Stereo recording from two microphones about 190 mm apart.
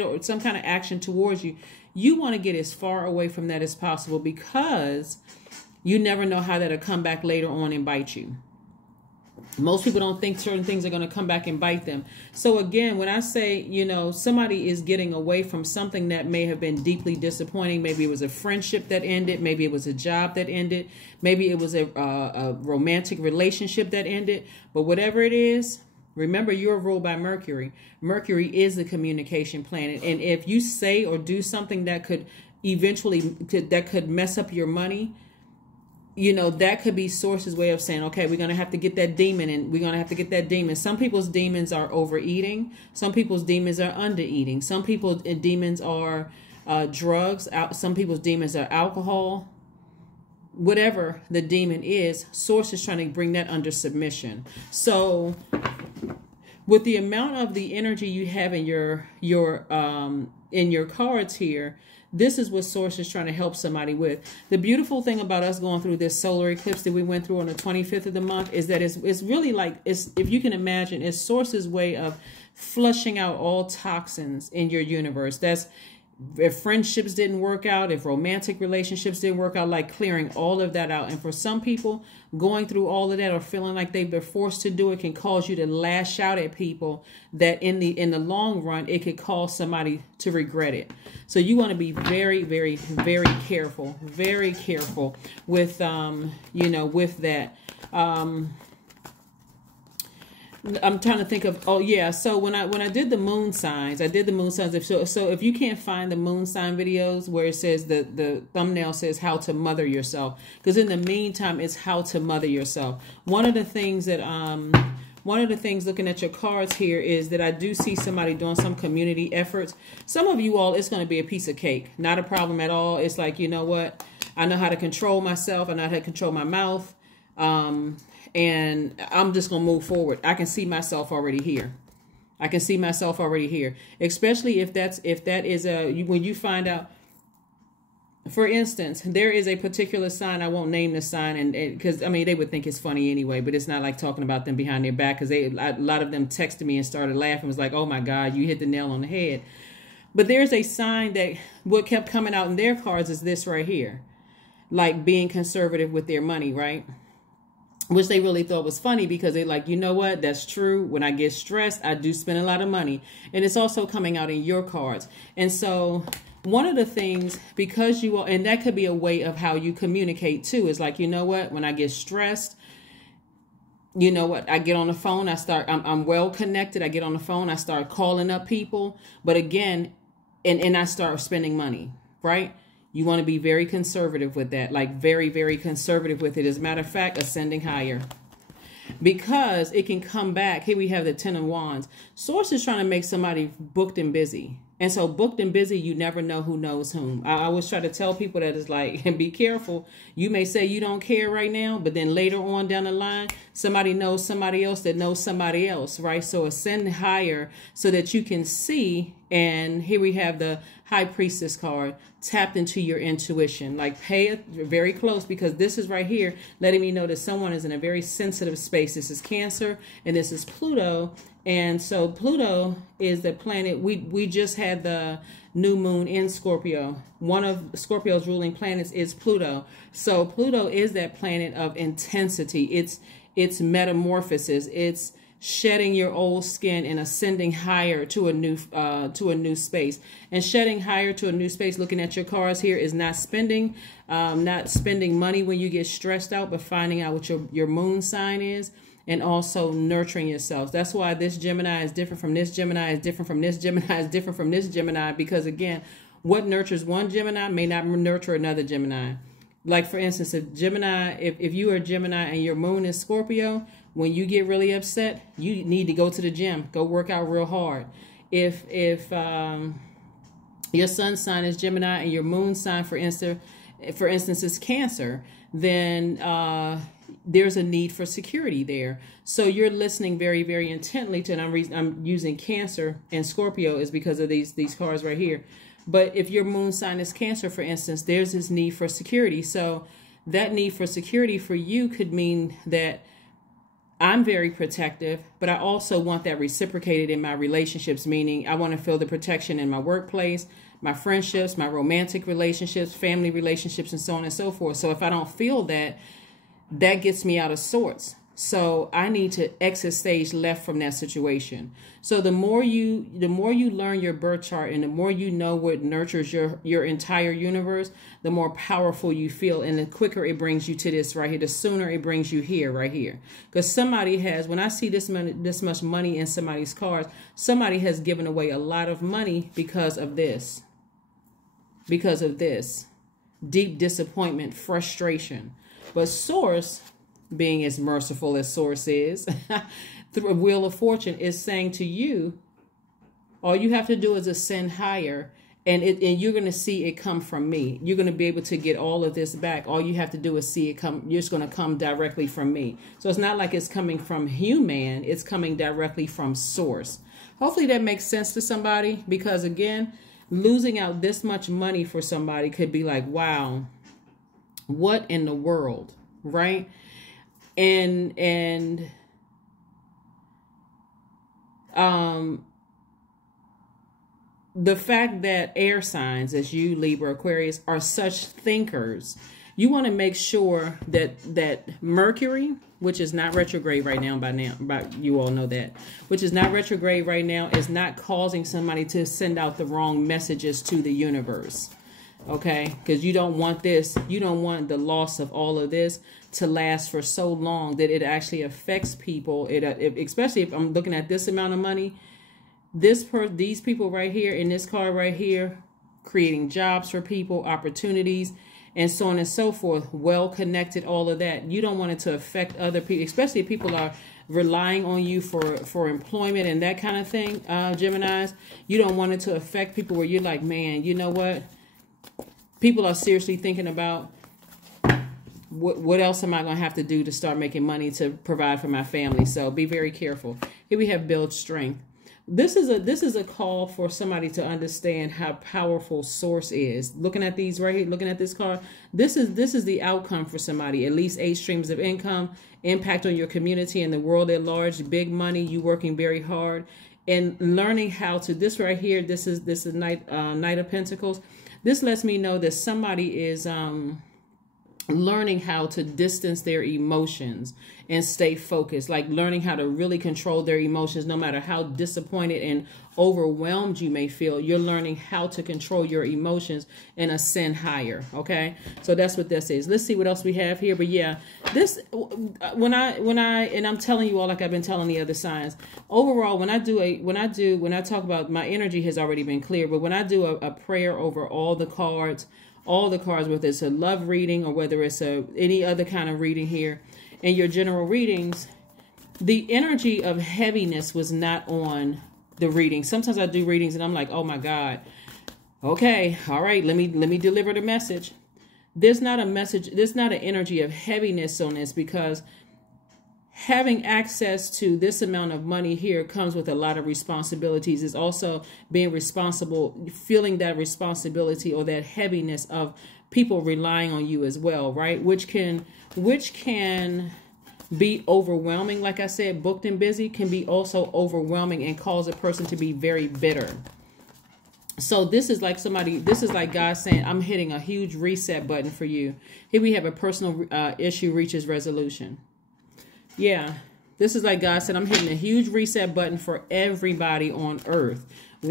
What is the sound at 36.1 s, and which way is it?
Speech, 45° left (ahead or behind).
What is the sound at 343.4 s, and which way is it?
Speech, 40° left (ahead or behind).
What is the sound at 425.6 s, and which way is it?
Speech, 45° left (ahead or behind).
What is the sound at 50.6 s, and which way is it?
Speech, 45° left (ahead or behind).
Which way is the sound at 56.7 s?
40° left (ahead or behind).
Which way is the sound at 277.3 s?
40° left (ahead or behind).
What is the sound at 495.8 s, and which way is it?
A woman's voice, 40° left (ahead or behind).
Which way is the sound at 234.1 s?
40° left (ahead or behind).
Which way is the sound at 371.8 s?
40° left (ahead or behind).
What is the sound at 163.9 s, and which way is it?
Speech, 40° left (ahead or behind).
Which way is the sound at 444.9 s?
45° left (ahead or behind).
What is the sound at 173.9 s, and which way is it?
Speech, 40° left (ahead or behind).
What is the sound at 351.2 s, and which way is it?
Speech, 40° left (ahead or behind).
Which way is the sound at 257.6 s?
45° left (ahead or behind).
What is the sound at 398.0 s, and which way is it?
Speech, 45° left (ahead or behind).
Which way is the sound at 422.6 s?
40° left (ahead or behind).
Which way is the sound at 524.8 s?
40° left (ahead or behind).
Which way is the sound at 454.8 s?
40° left (ahead or behind).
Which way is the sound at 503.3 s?
40° left (ahead or behind).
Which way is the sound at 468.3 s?
45° left (ahead or behind).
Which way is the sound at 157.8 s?
40° left (ahead or behind).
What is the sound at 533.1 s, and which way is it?
Speech, 40° left (ahead or behind).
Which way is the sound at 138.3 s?
45° left (ahead or behind).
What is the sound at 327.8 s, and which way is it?
Speech, 45° left (ahead or behind).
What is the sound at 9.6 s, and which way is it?
Speech, 40° left (ahead or behind).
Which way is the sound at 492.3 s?
40° left (ahead or behind).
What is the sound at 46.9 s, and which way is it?
Speech, 45° left (ahead or behind).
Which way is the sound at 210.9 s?
45° left (ahead or behind).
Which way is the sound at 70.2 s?
35° left (ahead or behind).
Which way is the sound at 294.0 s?
45° left (ahead or behind).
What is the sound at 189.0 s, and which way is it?
Speech, 40° left (ahead or behind).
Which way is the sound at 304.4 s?
40° left (ahead or behind).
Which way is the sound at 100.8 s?
40° left (ahead or behind).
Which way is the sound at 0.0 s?
45° left (ahead or behind).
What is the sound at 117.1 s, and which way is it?
Speech, 45° left (ahead or behind).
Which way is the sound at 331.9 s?
45° left (ahead or behind).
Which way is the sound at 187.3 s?
45° left (ahead or behind).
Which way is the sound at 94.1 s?
40° left (ahead or behind).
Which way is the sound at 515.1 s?
40° left (ahead or behind).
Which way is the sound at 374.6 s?
40° left (ahead or behind).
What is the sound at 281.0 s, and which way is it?
Speech, 40° left (ahead or behind).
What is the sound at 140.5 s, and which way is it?
Speech, 40° left (ahead or behind).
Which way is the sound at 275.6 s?
40° left (ahead or behind).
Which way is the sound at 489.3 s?
40° left (ahead or behind).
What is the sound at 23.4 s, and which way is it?
Speech, 45° left (ahead or behind).